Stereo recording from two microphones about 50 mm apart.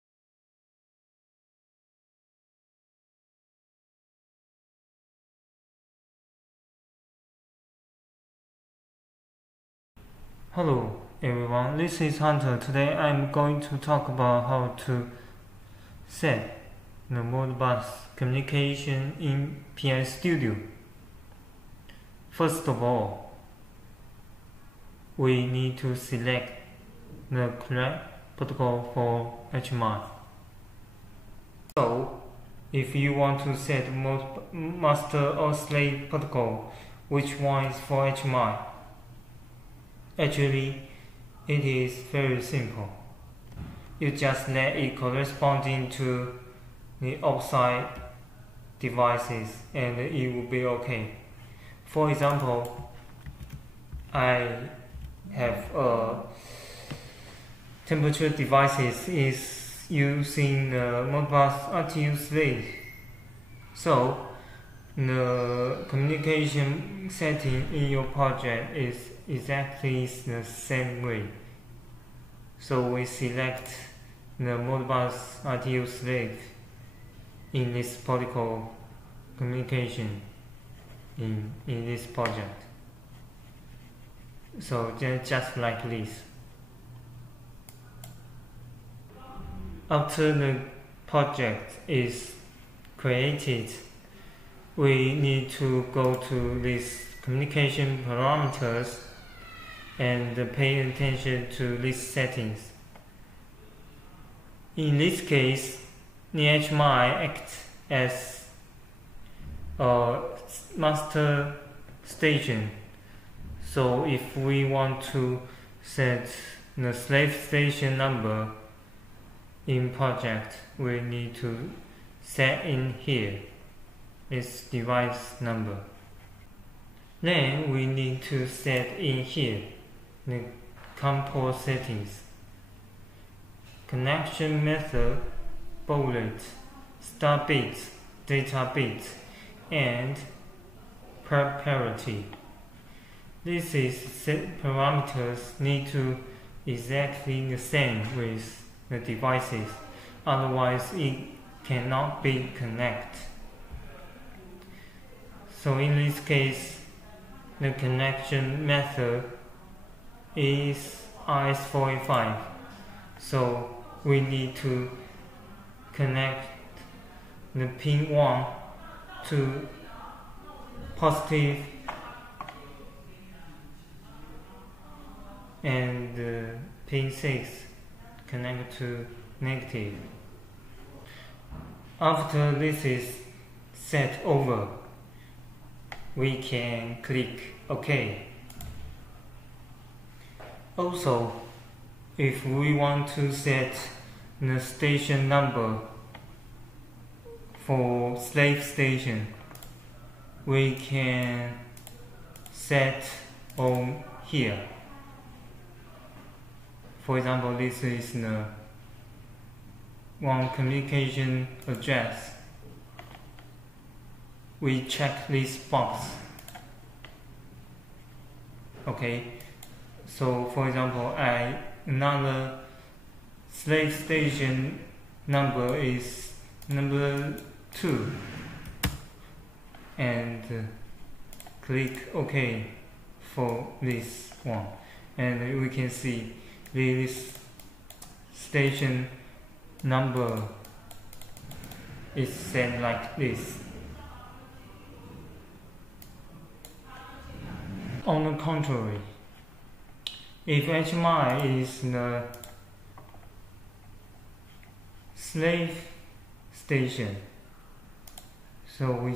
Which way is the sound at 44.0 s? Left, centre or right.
Centre.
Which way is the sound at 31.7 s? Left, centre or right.
Centre.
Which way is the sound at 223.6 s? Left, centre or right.
Centre.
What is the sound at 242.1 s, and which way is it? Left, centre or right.
A man's voice, centre.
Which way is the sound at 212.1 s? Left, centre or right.
Centre.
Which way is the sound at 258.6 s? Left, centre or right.
Centre.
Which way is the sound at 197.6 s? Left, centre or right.
Centre.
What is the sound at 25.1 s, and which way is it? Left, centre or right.
Speech, centre.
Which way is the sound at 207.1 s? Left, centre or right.
Centre.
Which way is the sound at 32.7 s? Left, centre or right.
Centre.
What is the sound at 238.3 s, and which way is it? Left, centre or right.
A man's voice, centre.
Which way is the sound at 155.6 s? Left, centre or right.
Centre.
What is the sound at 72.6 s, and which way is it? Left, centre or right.
A man's voice, centre.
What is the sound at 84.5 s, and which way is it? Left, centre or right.
A man's voice, centre.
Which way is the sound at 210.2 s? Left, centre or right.
Centre.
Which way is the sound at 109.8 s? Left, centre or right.
Centre.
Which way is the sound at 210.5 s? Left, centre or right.
Centre.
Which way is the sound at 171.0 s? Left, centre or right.
Centre.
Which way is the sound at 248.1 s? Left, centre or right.
Centre.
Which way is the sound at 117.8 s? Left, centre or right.
Centre.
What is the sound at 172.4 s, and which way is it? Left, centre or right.
Music, left.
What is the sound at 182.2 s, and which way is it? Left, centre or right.
Speech, centre.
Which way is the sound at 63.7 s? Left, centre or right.
Centre.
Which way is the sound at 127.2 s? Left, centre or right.
Centre.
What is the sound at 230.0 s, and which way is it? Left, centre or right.
Speech, centre.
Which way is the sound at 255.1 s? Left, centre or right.
Centre.